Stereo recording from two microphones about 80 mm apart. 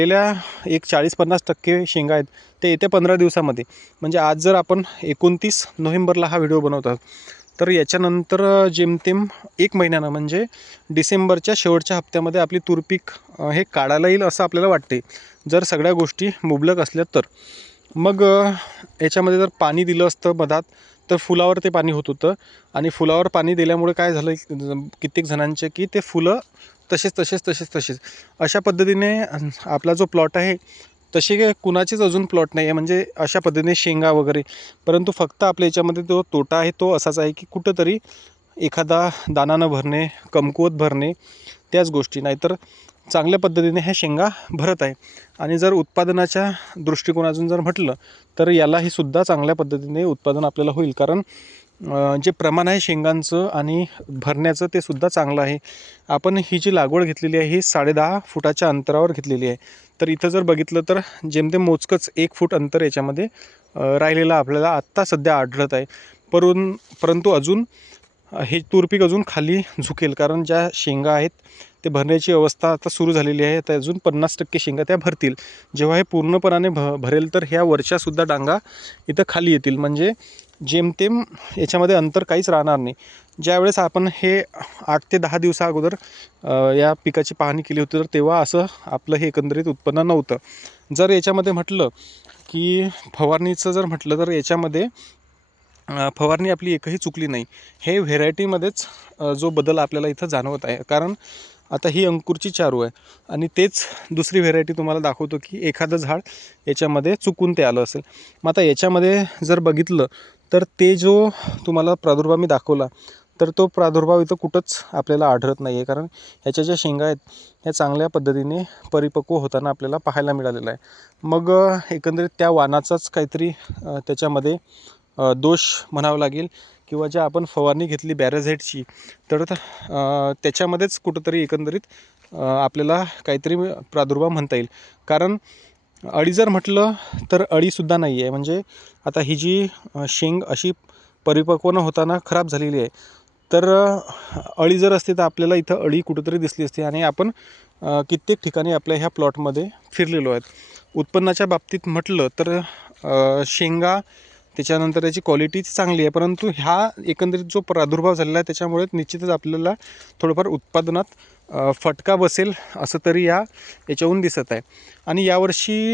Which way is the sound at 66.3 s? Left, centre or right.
Right.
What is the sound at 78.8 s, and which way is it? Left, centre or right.
Speech, right.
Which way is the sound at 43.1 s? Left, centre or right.
Right.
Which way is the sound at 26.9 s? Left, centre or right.
Right.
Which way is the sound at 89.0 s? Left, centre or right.
Right.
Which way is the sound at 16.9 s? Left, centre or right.
Right.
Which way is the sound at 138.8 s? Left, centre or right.
Right.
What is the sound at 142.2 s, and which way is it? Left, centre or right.
Speech, right.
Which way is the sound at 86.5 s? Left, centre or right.
Right.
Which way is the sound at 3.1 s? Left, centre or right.
Right.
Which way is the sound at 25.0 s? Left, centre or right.
Right.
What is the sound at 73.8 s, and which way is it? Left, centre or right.
Speech, right.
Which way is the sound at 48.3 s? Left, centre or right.
Right.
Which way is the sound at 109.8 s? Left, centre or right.
Right.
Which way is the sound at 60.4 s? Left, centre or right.
Right.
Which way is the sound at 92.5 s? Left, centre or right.
Right.